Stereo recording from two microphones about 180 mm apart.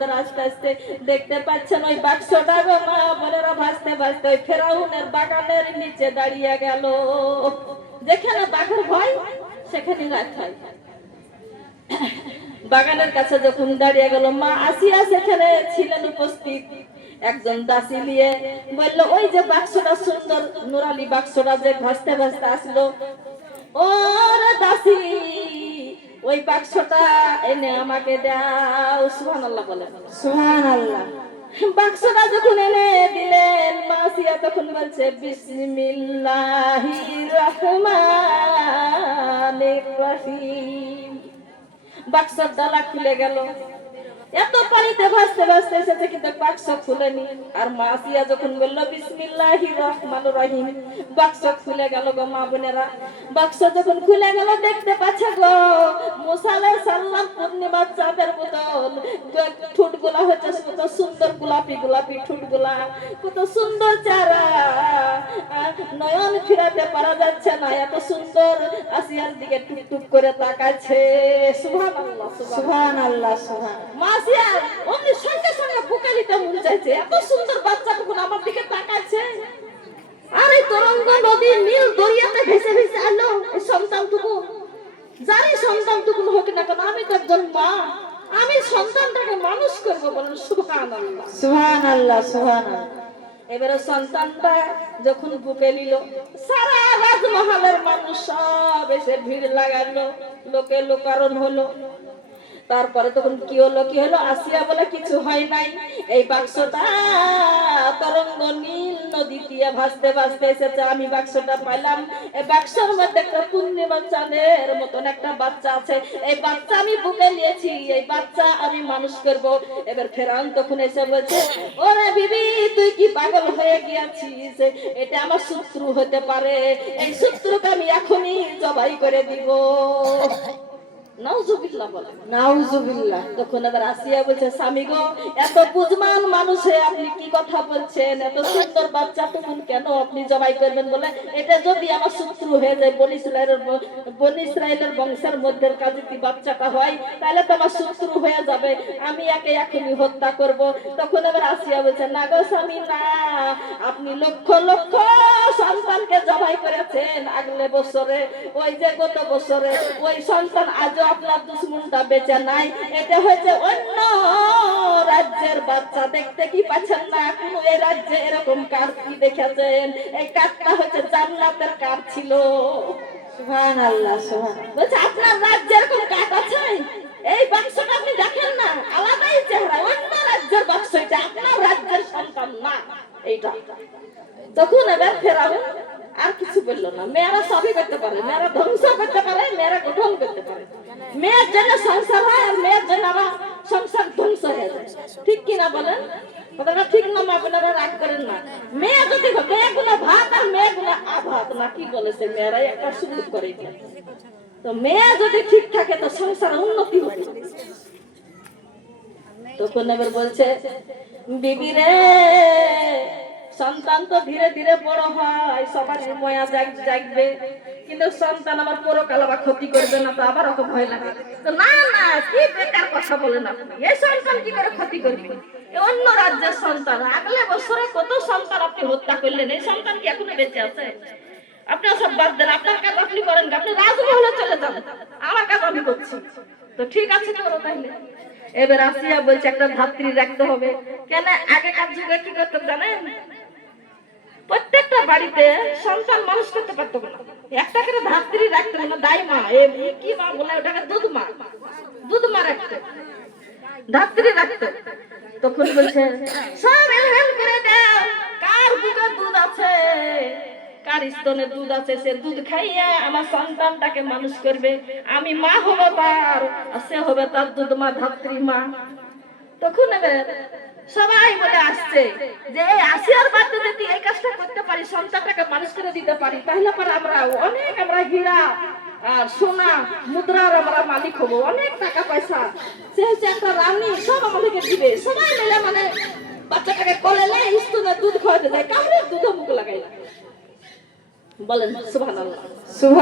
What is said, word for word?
আস্তে আস্তে দেখতে পাচ্ছেন ওই বাক্সটা গো মা বোনেরা ভাসতে ভাসতে ফেরাউনের বাগানের নিচে দাঁড়িয়ে গেল। যেখানে বাঘের ভয় সেখানে রাত হয়। বাগানের কাছে যখন দাঁড়িয়ে গেল, মা আসিয়া সেখানে ছিলেন উপস্থিত। একজন দাসী নিয়ে বলল, ওই যে বাক্সটা সুন্দর নুরালি বাক্সটা যে ভাসতে ভাসতে আসলো, ওর দাসী ওই বাক্সটা এনে আমাকে দাও। সুবহানাল্লাহ বলেন, সুবহানাল্লাহ। বাক্সটা যখন এনে দিলেন, মাসিয়া তখন বলছে বিসমিল্লাহির রহমানির রহিম। বাক্সের ডালা খুলে গেল। এত পানিতে ভাসতে ভাসতে এসেছে কিন্তু বাক্স খুলেনি। আর মাসিয়া যখন বলল বিসমিল্লাহির রহমানির রহিম, বাক্স খুলে গেল গো মা বোনেরা। বাক্স যখন খুলে গেল, দেখতে পাচ্ছে গো মুসা আলাইহিস সালাম পূর্ণিমার চাঁদের বোতল, ঠোঁটগুলা হচ্ছে কত সুন্দর গোলাপি গোলাপি ঠোঁটগুলা, কত সুন্দর চারা, নয়ন ফিরাতে পারা যাচ্ছে না, এত সুন্দর আসিয়ার দিকে টুকটুক করে তাকাচ্ছে। সুবহানাল্লাহ সুবহানাল্লাহ সুবহানাল্লাহ। আসিয়া অমনি সঙ্গে সঙ্গে বুকে নিতে মন চাইছে, এত সুন্দর বাচ্চাটুকু আমার দিকে তাকাচ্ছে। আর এই তরঙ্গ নদীর নীল দরিয়াতে ভেসে ভেসে আলো এই সন্তানটুকু, যারই সন্তানটুকু হোক না কেন, আমি তো একজন মা, আমি সন্তানটাকে মানুষ করবো। বলেন সুবহানাল্লাহ সুবহানাল্লাহ সুবহানাল্লাহ। এবারে সন্তানটা যখন বুকে নিল, সারা রাজমহলের মানুষ সব এসে ভিড় লাগালো, লোকে লোকারণ হলো। তারপরে তখন কি হলো কি হলো আসিয়া বলে কিছু হয় নাই। এই বাক্সটা তরঙ্গ নীল নদী দিয়ে ভাসতে ভাসতে এসেছে, আমি বাক্সটা পাইলাম। এই বাক্সের মধ্যে একটা পূর্ণিমার চাঁদের মতন একটা বাচ্চা আছে, এই বাচ্চা আমি বুকে নিয়েছি, এই বাচ্চা আমি মানুষ করব। এবার ফেরাউন তখন এসে বলছে, ওরে বিবি তুই কি পাগল হয়ে গিয়েছিস? এটা আমার শত্রু হতে পারে, এই শত্রুকে আমি এখনই জবাই করে দিব। নাউজুবিল্লাহ বলে, নাউজুবিল্লাহ। তখন আবার আসিয়া বলছে, স্বামী গো এত বুঝমান মানুষে আপনি কি কথা বলছেন? এত সুন্দর বাচ্চা তখন কেন আপনি জবাই করবেন? বলে এটা যদি আমার শত্রু হয়ে যায়, বনি ইসরাইলের বনি ইসরাইলের বংশের মধ্যে কাজে বাচ্চাটা হয়, তাহলে তো আমার শত্রু হয়ে যাবে, আমি একে এখনই হত্যা করব। তখন আবার আসিয়া বলছে, না গো স্বামী না, আপনি লক্ষ লক্ষ সন্তানকে জবাই করেছেন আগলে বছরে, ওই যে গত বছরে ওই সন্তান আজও আপনার দুশ্মনটা বেঁচে নাই, এটা হয়েছে অন্য রাজ্যের বাচ্চা। দেখতে কি পাচ্ছেন না কোন এই রাজ্যে এরকম কাঠ কি দেখেছেন? এই কাঠটা হচ্ছে জান্নাতের কাঠ ছিল। সুবহানাল্লাহ সুবহানাল্লাহ। বলছে আপনার রাজ্যে এরকম কাঠ আছে? এই বাক্সটা আপনি দেখেন না, আলাদাই চেহারা, অন্য রাজ্যের বাক্স, এটা আপনার রাজ্যের সন্তান না এইটা। তখন এবার ফেরাউন আর কিছু বললো না। মেয়েরা সবই করতে পারে, মেয়েরা ধ্বংস করতে পারে, মেয়েরা গঠন করতে পারে। মেয়ের জন্য সংসার হয় আর মেয়ের জন্য আবার সংসার ধ্বংস হয়ে যায়। ঠিক কিনা বলেন? কথাটা ঠিক না? মা বোনেরা রাগ করেন না। মেয়ে যদি মেয়ে গুলো ভাত আর মেয়ে গুলো আভাত না, কি বলেছে মেয়েরাই একটা সুযোগ করে। তো মেয়ে যদি ঠিক থাকে তো সংসার উন্নতি হবে। তখন এবার বলছে, বিবি রে সন্তান তো ধীরে ধীরে বড় হয়, সবার মায়া জাগবে, কিন্তু সন্তান আমার পরকাল আবার ক্ষতি করবে না, তো আবার ওকে ভয় লাগে। তো না না, কি বেকার কথা বলেন আপনি, এই সন্তান কি করে ক্ষতি করবে? অন্য রাজ্যের সন্তান, আগলে বছরে কত সন্তান আপনি হত্যা করলেন, এই সন্তান কি এখনো বেঁচে আছে? আপনার সব বাদ দেন, আপনার কাজ আপনি করেন, আপনি রাজমহলে চলে যান, আমার কাজ আমি করছি। তো ঠিক আছে করো তাহলে। এবার আসিয়া বলছে একটা ধাত্রী রাখতে হবে। কেন? আগেকার যুগে কি করতো জানেন? প্রত্যেকটা বাড়িতে সন্তান মানুষ করতে পারতো না, একটা করে ধাত্রী রাখতো না, দাই মা, কি মা বলে ওটাকে দুধ মা, দুধ মা রাখতো, ধাত্রী রাখতো। তখন বলছে সব এলহেল করে দাও, কার বুকে দুধ আছে, কার স্তনে দুধ আছে, সে দুধ খাইয়া আমার সন্তানটাকে মানুষ করবে, আমি মা হবো তার, সে হবে তার দুধ মা, ধাত্রী মা। তখন এবার সবাই বলে আসছে যে আসিয়ার বাড়িতে যদি এই কাজটা করতে পারি, সন্তানটাকে মানুষ করে দিতে পারি, তাহলে পরে আমরা অনেক আমরা হীরা আর সোনা মুদ্রার আমরা মালিক হবো, অনেক টাকা পয়সা, সে হচ্ছে একটা রানী, সব আমাদেরকে দিবে। সবাই মিলে মানে বাচ্চাটাকে কোলে নিয়ে স্তনে দুধ খাওয়াতে যায়, কাউরে দুধ মুখ লাগাই। বলেন সুবহানাল্লাহ।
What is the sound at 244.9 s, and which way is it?
A woman's voice, 35° right (ahead or behind).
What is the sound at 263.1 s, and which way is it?
A woman's voice, 40° right (ahead or behind).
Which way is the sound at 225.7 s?
35° left (ahead or behind).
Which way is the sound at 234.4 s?
Centre (ahead or behind).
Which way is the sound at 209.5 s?
40° right (ahead or behind).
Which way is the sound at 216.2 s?
50° left (ahead or behind).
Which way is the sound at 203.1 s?
40° right (ahead or behind).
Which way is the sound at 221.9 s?
90° left.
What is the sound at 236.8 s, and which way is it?
A woman's voice, 35° left (ahead or behind).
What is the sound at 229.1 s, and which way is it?
A woman's voice, 35° right (ahead or behind).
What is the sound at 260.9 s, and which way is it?
A woman's voice, centre (ahead or behind).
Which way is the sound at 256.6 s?
65° left (ahead or behind).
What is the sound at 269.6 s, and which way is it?
A woman's voice, 40° left (ahead or behind).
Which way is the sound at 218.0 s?
65° left (ahead or behind).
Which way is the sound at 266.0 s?
25° right (ahead or behind).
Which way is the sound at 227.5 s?
5° left (ahead or behind).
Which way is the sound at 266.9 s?
Centre (ahead or behind).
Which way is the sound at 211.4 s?
35° right (ahead or behind).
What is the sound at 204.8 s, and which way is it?
Female singing, 35° right (ahead or behind).